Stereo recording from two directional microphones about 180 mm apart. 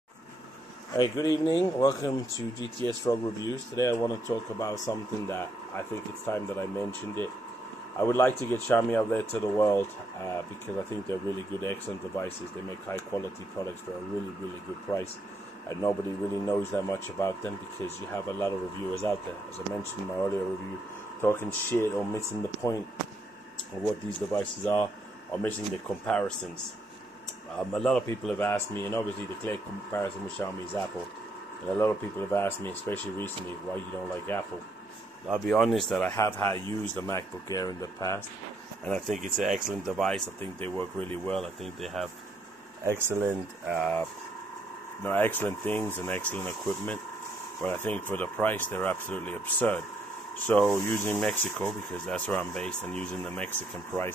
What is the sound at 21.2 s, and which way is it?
Speech, 10° left (ahead or behind).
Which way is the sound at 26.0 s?
5° left (ahead or behind).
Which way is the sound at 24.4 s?
10° left (ahead or behind).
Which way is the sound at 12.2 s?
15° left (ahead or behind).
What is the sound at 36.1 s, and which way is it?
Speech, 15° left (ahead or behind).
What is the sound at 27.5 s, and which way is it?
Speech, 5° left (ahead or behind).